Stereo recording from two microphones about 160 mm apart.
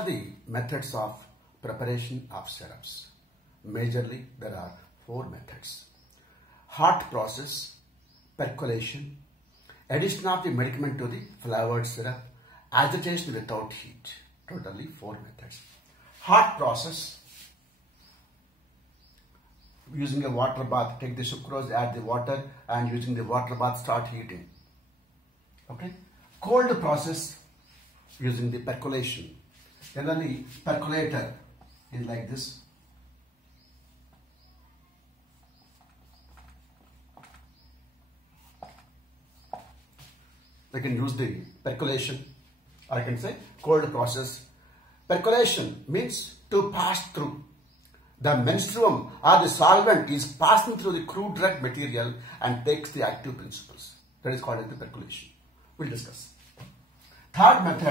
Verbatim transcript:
The methods of preparation of syrups. Majorly, there are four methods. Hot process, percolation, addition of the medicament to the flavored syrup, agitation without heat. Totally four methods. Hot process, using a water bath, take the sucrose, add the water, and using the water bath start heating. Okay. Cold process, using the percolation. Generally, percolator is like this. I can use the percolation. I can say cold process. Percolation means to pass through. The menstruum or the solvent is passing through the crude drug material and takes the active principles. That is called as the percolation. We'll discuss. Third method.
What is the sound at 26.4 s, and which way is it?
Speech, centre (ahead or behind).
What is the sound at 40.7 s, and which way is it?
Speech, 20° left (ahead or behind).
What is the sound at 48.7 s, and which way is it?
Speech, 20° left (ahead or behind).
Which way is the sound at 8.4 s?
20° left (ahead or behind).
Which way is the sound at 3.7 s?
20° left (ahead or behind).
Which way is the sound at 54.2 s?
20° left (ahead or behind).